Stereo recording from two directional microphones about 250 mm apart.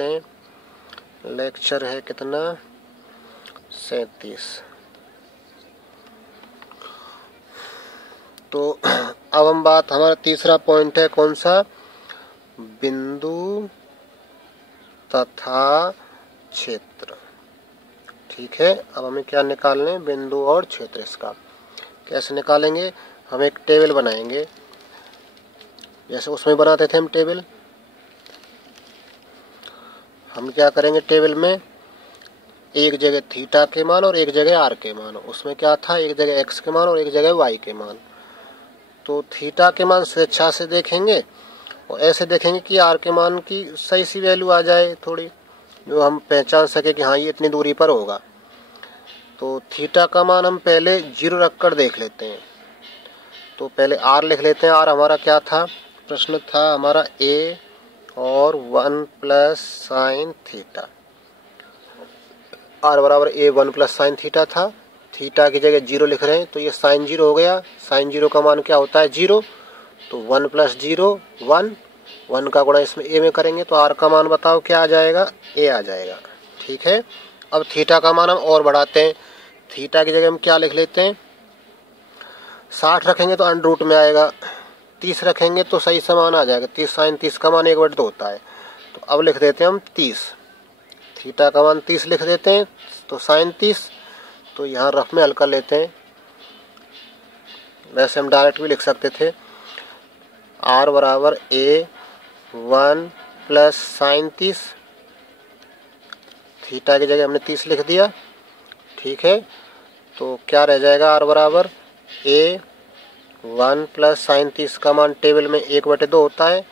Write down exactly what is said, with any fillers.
Lecture है कितना, सैंतीस। तो अब हम बात, हमारा तीसरा पॉइंट है कौन सा, बिंदु तथा क्षेत्र। ठीक है, अब हमें क्या निकालने, बिंदु और क्षेत्र। इसका कैसे निकालेंगे, हम एक टेबल बनाएंगे, जैसे उसमें बनाते थे हम टेबल। हम क्या करेंगे, टेबल में एक जगह थीटा के मान और एक जगह आर के मान, उसमें क्या था, एक जगह एक्स के मान और एक जगह वाई के मान। तो थीटा के मान स्वेच्छा से देखेंगे और ऐसे देखेंगे कि आर के मान की सही सी वैल्यू आ जाए थोड़ी, जो हम पहचान सके कि हाँ ये इतनी दूरी पर होगा। तो थीटा का मान हम पहले जीरो रखकर देख लेते हैं। तो पहले आर लिख लेते हैं। आर हमारा क्या था, प्रश्न था हमारा ए और one plus sine theta. Are बराबर ए वन प्लस साइन थीटा था। थीटा की जगह जीरो लिख रहे हैं तो ये साइन जीरो हो गया। साइन जीरो का मान क्या होता है, जीरो। तो one plus zero one, one का गुणा इसमें ए में करेंगे तो आर का मान बताओ क्या आ जाएगा, ए आ जाएगा। ठीक है, अब थीटा का मान हम और बढ़ाते हैं। थीटा की जगह हम क्या लिख लेते हैं, साठ रखेंगे तो अंडर रूट में आएगा, तीस रखेंगे तो सही समान आ जाएगा। तीस साइन तीस का मान एक बटे दो होता है। तो अब लिख देते हैं हम तीस, थीटा का मान तीस लिख देते हैं। तो साइन तीस, तो यहाँ रफ में हल कर लेते हैं। वैसे हम डायरेक्ट भी लिख सकते थे, आर बराबर ए वन प्लस साइन तीस, थीटा की जगह हमने तीस लिख दिया। ठीक है, तो क्या रह जाएगा, आर बराबर ए वन प्लस साइन तीस का मान टेबल में एक बटे दो होता है,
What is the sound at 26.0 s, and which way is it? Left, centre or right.
Speech, centre.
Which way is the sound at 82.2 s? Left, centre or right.
Centre.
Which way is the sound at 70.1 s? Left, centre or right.
Centre.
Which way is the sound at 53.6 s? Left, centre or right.
Centre.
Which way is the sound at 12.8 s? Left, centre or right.
Centre.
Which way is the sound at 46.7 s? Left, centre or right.
Centre.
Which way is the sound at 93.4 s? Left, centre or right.
Centre.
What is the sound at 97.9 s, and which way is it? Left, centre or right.
Speech, centre.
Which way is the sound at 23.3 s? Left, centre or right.
Centre.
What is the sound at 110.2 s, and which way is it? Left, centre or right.
Speech, centre.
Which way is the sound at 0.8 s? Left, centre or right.
Centre.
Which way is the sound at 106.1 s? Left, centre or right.
Centre.